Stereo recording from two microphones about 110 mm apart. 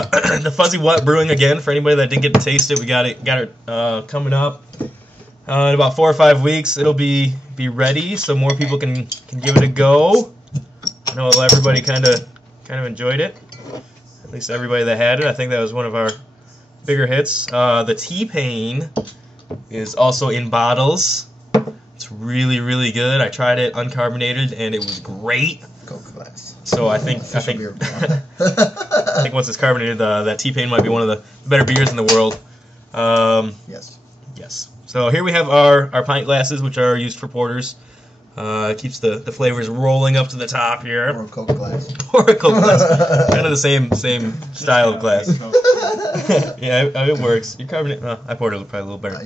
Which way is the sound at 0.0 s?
5° right (ahead or behind).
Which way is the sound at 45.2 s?
35° left (ahead or behind).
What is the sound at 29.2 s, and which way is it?
Speech, 10° right (ahead or behind).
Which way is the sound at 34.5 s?
5° right (ahead or behind).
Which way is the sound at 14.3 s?
5° right (ahead or behind).